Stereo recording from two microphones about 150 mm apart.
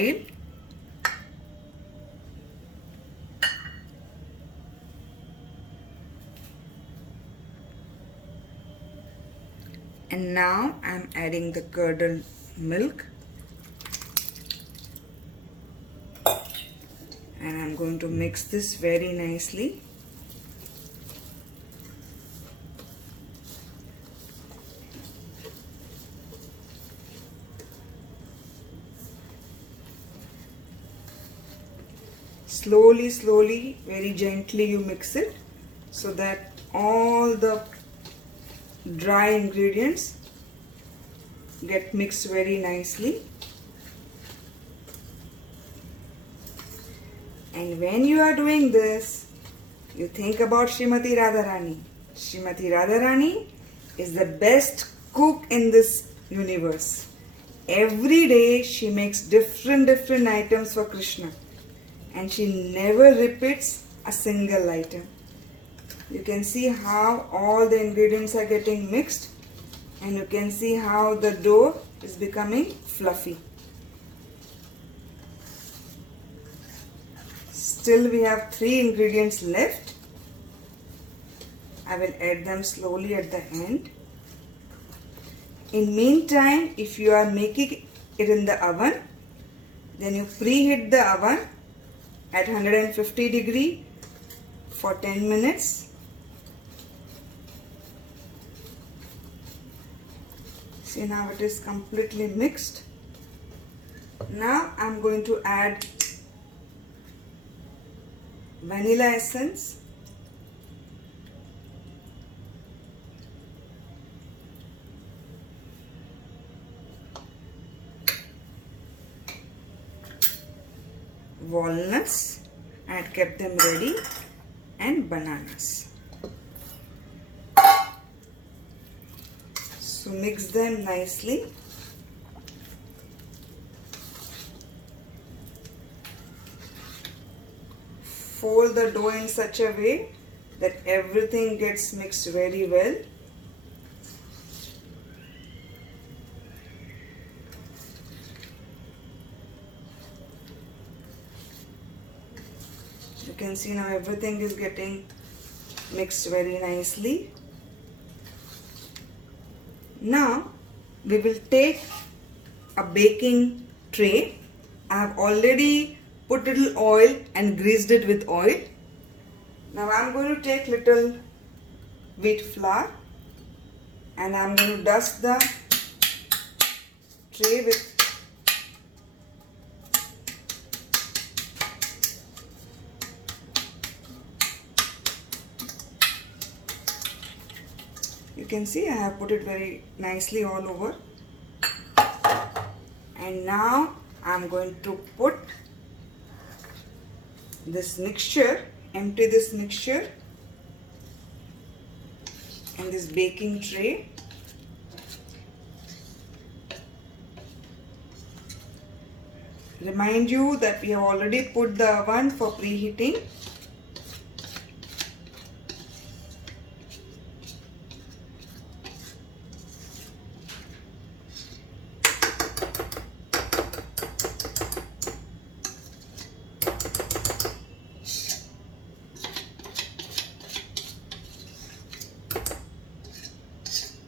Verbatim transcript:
And now I'm adding the curdled milk. And I'm going to mix this very nicely. Slowly, slowly, very gently you mix it so that all the dry ingredients get mixed very nicely. And when you are doing this, you think about Srimati Radharani. Srimati Radharani is the best cook in this universe. Every day she makes different different items for Krishna. And she never repeats a single item. You can see how all the ingredients are getting mixed, and you can see how the dough is becoming fluffy. Still we have three ingredients left. I will add them slowly at the end. In meantime, if you are making it in the oven, then you preheat the oven at one hundred fifty degree for ten minutes. See, now it is completely mixed. Now I'm going to add vanilla essence. Walnuts, I had kept them ready, and bananas. So mix them nicely. Fold the dough in such a way that everything gets mixed very well. You can see now everything is getting mixed very nicely. Now we will take a baking tray. I have already put a little oil and greased it with oil. Now I am going to take little wheat flour and I am going to dust the tray with You can see I have put it very nicely all over. And now I am going to put this mixture, empty this mixture in this baking tray. Remind you that we have already put the oven for preheating.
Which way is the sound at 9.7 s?
80° left.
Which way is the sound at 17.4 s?
80° left.